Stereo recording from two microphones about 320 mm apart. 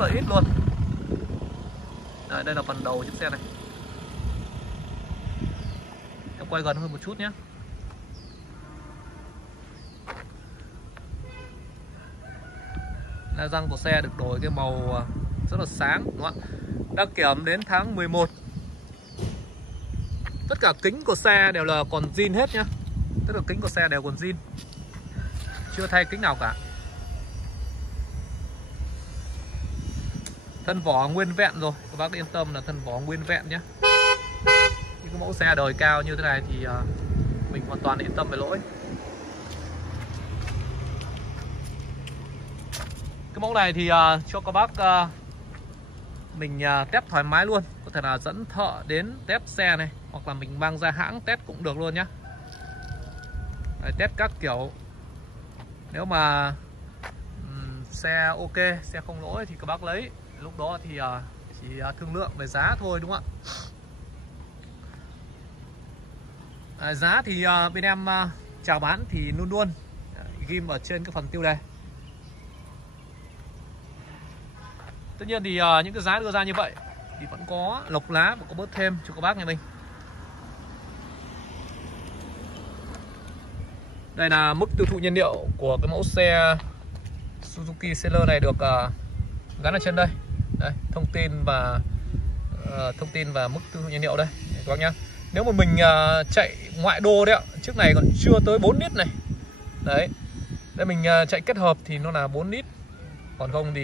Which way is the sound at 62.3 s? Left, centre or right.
Centre.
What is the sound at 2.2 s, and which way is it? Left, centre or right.
Speech, centre.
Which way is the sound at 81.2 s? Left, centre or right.
Centre.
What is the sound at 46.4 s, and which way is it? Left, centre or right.
Speech, centre.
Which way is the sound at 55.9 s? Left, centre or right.
Centre.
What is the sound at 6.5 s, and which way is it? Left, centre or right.
Speech, centre.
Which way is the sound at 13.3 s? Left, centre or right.
Centre.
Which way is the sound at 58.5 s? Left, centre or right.
Centre.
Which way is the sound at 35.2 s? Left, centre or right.
Centre.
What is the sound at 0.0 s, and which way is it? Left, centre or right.
Speech, centre.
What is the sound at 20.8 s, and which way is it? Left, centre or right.
Speech, centre.